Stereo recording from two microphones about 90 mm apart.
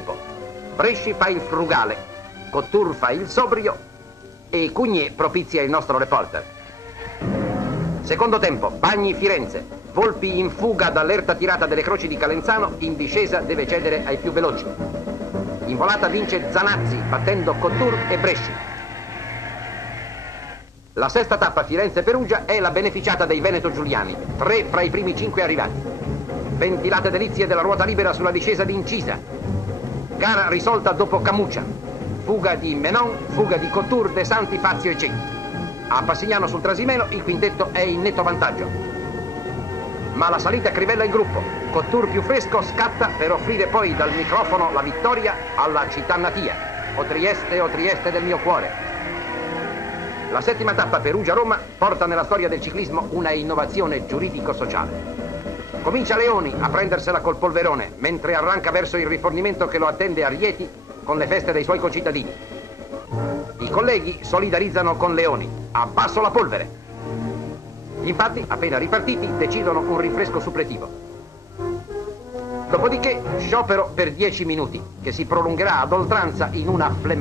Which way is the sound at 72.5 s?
35° right (ahead or behind).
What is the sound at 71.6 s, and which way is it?
Music, 35° right (ahead or behind).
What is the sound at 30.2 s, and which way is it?
Speech, 35° right (ahead or behind).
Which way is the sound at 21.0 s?
35° right (ahead or behind).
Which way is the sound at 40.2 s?
35° right (ahead or behind).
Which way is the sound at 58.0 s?
35° right (ahead or behind).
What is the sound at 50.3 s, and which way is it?
Speech, 40° right (ahead or behind).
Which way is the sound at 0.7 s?
35° right (ahead or behind).